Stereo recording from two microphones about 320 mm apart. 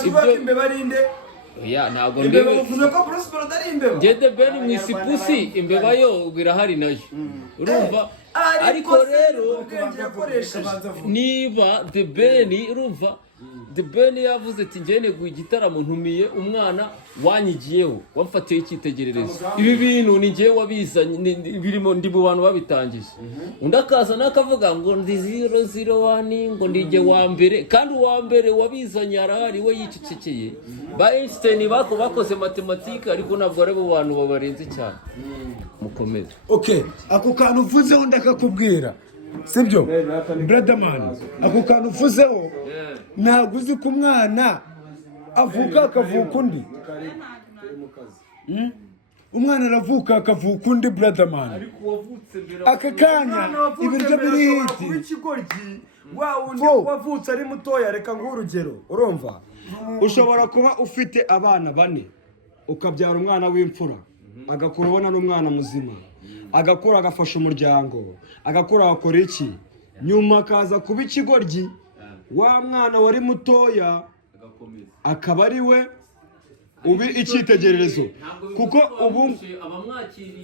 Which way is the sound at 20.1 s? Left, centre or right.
Left.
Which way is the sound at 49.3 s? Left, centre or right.
Left.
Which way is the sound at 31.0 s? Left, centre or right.
Left.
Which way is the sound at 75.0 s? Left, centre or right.
Left.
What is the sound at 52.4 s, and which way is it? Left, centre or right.
A man's voice, centre.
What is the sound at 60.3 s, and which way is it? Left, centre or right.
A man's voice, left.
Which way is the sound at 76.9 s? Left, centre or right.
Left.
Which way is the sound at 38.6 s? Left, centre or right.
Centre.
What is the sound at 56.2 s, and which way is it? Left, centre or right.
A man's voice, centre.